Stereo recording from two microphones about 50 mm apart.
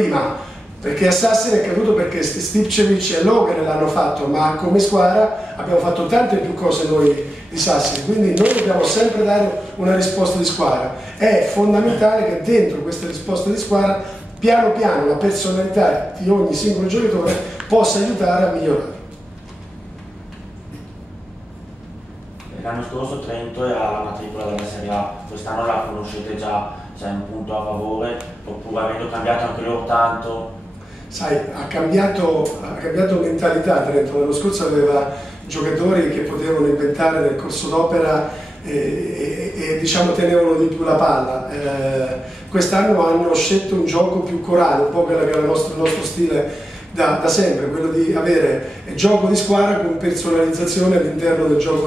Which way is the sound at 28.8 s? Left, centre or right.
Centre.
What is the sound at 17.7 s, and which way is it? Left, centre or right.
A man's voice, centre.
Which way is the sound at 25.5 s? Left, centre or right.
Centre.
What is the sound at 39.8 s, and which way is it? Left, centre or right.
A man's voice, centre.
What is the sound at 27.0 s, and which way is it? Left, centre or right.
A man's voice, centre.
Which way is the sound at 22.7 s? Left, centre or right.
Centre.